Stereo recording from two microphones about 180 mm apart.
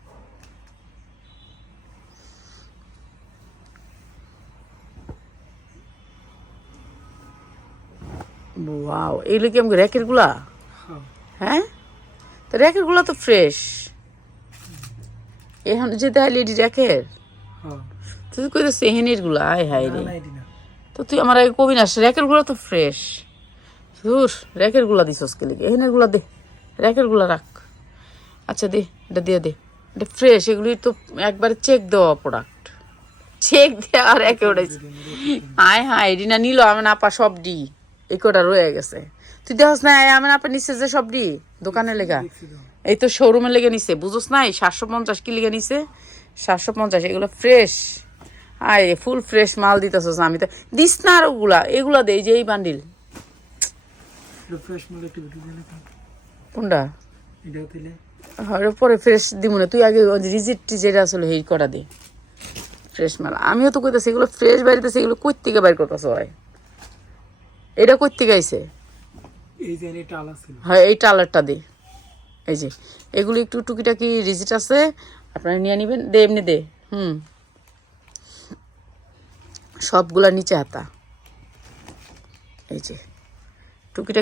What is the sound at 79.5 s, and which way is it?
Speech, 20° right (ahead or behind).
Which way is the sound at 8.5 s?
15° right (ahead or behind).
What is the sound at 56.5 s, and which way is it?
Speech, 10° right (ahead or behind).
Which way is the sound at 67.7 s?
15° right (ahead or behind).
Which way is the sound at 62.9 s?
30° right (ahead or behind).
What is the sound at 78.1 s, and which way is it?
Clicking, 20° right (ahead or behind).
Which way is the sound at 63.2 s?
15° right (ahead or behind).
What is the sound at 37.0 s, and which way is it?
A woman's voice, 20° right (ahead or behind).